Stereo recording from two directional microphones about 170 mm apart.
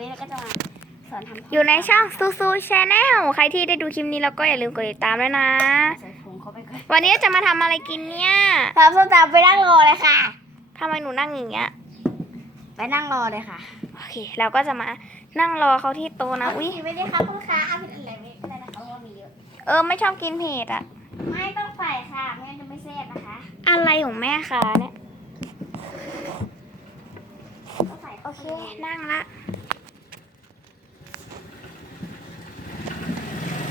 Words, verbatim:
นี่เราก็จะมาสอนทำอยู่ในช่องซูซูชาแนลใครที่ได้ดูคลิปนี้แล้วก็อย่าลืมกดติดตามด้วยนะวันนี้จะมาทำอะไรกินเนี่ยทำส้มตำไปนั่งรอเลยค่ะทำไมหนูนั่งอย่างเงี้ยไปนั่งรอเลยค่ะโอเคเราก็จะมานั่งรอเขาที่โต๊ะนะอุ้ยไม่ได้ครับพ่อค้าเอาผิดอะไรไม่ได้นะคะว่ามีเยอะเออไม่ชอบกินเผ็ดอ่ะไม่ต้องใส่ค่ะไม่งั้นจะไม่แซ่บนะคะอะไรของแม่คะเนี่ยโอเคนั่งละ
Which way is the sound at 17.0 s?
15° right (ahead or behind).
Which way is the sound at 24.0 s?
10° left (ahead or behind).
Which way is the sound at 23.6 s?
35° left (ahead or behind).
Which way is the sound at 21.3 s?
20° left (ahead or behind).